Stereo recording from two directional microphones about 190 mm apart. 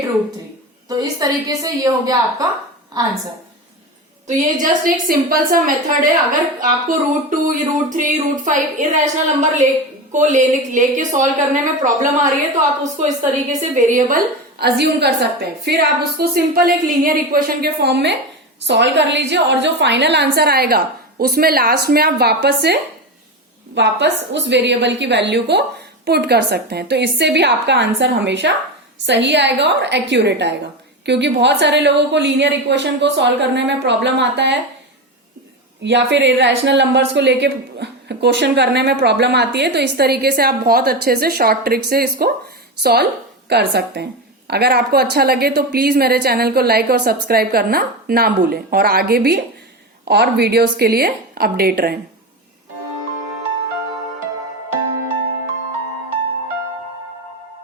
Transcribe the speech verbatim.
Root three. तो इस तरीके से ये हो गया आपका आंसर। तो ये जस्ट एक सिंपल सा मेथड है। अगर आपको root two, root three, root five irrational number ले को लेने लेके सॉल्व करने में प्रॉब्लम आ रही है तो आप उसको इस तरीके से वेरिएबल अज्यूम कर सकते हैं, फिर आप उसको सिंपल एक लीनियर इक्वेशन के फॉर्म में सॉल्व कर लीजिए और जो फाइनल आंसर आएगा उसमें लास्ट में आप वापस से वापस उस वेरिएबल की वैल्यू को पुट कर सकते हैं। तो इससे भी आपका आंसर हमेशा सही आएगा और एक्यूरेट आएगा, क्योंकि बहुत सारे लोगों को लीनियर इक्वेशन को सॉल्व करने में प्रॉब्लम आता है या फिर इररेशनल नंबर्स को लेके क्वेश्चन करने में प्रॉब्लम आती है। तो इस तरीके से आप बहुत अच्छे से शॉर्ट ट्रिक से इसको सॉल्व कर सकते हैं। अगर आपको अच्छा लगे तो प्लीज मेरे चैनल को लाइक और सब्सक्राइब करना ना भूलें और आगे भी और वीडियोस के लिए अपडेट रहें।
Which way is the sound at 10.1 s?
40° right (ahead or behind).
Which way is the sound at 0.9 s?
20° right (ahead or behind).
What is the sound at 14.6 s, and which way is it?
A woman's voice, 60° right (ahead or behind).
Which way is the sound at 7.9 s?
40° right (ahead or behind).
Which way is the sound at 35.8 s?
65° right (ahead or behind).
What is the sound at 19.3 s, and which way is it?
A woman's voice, 65° right (ahead or behind).